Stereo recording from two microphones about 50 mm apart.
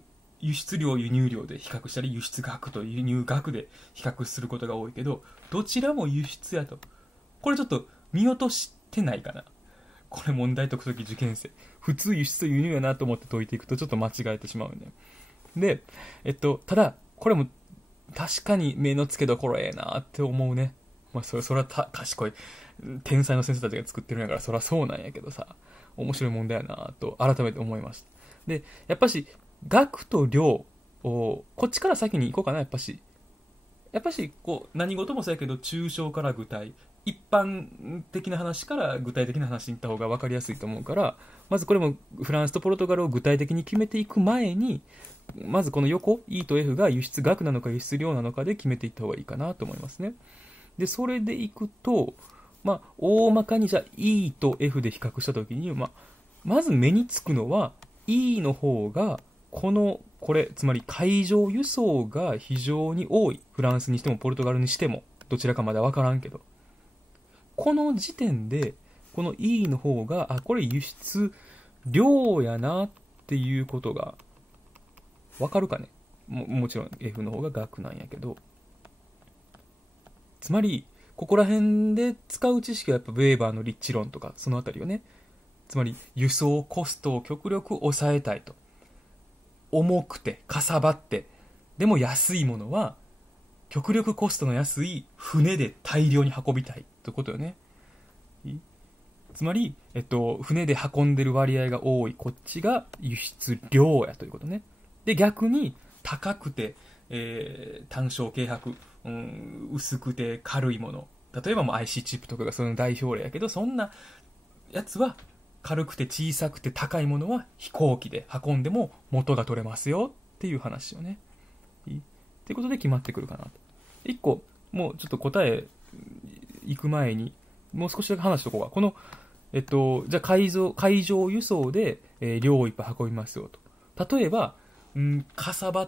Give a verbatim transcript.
輸出量輸入量で比較したり、輸出額と輸入額で比較することが多いけど、どちらも輸出やと。これちょっと見落としてないかな。これ問題解くとき受験生、普通輸出と輸入やなと思って解いていくとちょっと間違えてしまうね。で、えっと、ただ、これも確かに目の付けどころええなって思うね。まあそれ、それはた賢い天才の先生たちが作ってるんやから、そりゃそうなんやけどさ、面白い問題やなと改めて思いました。で、やっぱし額と量をこっちから先に行こうかな。やっぱしやっぱしこう何事もそうやけど、抽象から具体、一般的な話から具体的な話に行った方が分かりやすいと思うから、まずこれもフランスとポルトガルを具体的に決めていく前に、まずこの横 E と F が輸出額なのか輸出量なのかで決めていった方がいいかなと思いますね。でそれでいくと、まあ、大まかにじゃあ E と F で比較したときに、まあ、まず目につくのは E の方がこのこれつまり海上輸送が非常に多い。フランスにしてもポルトガルにしてもどちらかまだ分からんけど、この時点でこの E の方があこれ輸出量やなっていうことが分かるかね。 も, もちろん F の方が額なんやけど、つまりここら辺で使う知識はやっぱウェーバーの立地論とかそのあたりよね。つまり輸送コストを極力抑えたいと。重くてかさばってでも安いものは極力コストの安い船で大量に運びたいということよね。つまり、えっと、船で運んでる割合が多いこっちが輸出量やということね。で逆に高くて、えー、単小軽薄、うん、薄くて軽いもの、例えばもう アイシー チップとかがその代表例やけど、そんなやつは軽くて小さくて高いものは飛行機で運んでも元が取れますよっていう話よね。いいっていうことで決まってくるかなと。一個もうちょっと答え行く前にもう少しだけ話しとこうか。このえっとじゃあ海上海上輸送で、えー、量をいっぱい運びますよと。例えば、うん、かさばっ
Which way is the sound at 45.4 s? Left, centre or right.
Right.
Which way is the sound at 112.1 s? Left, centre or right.
Centre.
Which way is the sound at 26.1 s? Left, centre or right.
Centre.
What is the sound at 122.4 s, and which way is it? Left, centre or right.
Speech, right.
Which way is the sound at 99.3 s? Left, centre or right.
Right.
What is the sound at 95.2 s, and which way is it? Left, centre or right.
Speech, centre.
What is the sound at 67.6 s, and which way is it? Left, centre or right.
Speech, centre.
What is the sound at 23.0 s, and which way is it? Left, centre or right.
Speech, centre.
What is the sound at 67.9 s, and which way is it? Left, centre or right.
Speech, centre.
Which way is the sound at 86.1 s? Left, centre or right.
Centre.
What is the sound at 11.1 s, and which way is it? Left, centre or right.
Speech, centre.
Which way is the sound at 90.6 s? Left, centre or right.
Centre.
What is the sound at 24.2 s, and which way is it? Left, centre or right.
Speech, centre.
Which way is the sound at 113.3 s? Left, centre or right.
Right.